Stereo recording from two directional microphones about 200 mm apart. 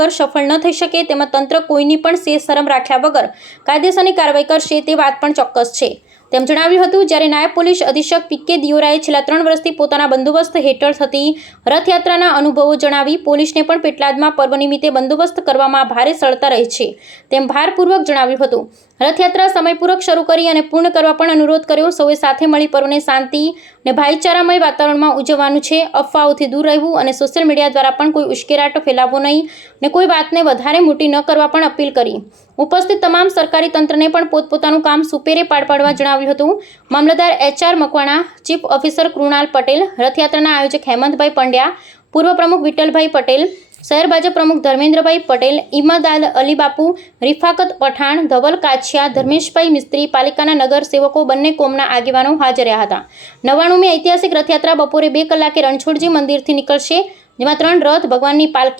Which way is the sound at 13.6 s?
45° left (ahead or behind).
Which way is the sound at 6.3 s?
5° right (ahead or behind).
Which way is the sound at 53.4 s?
5° right (ahead or behind).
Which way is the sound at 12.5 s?
20° left (ahead or behind).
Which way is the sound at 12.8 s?
5° right (ahead or behind).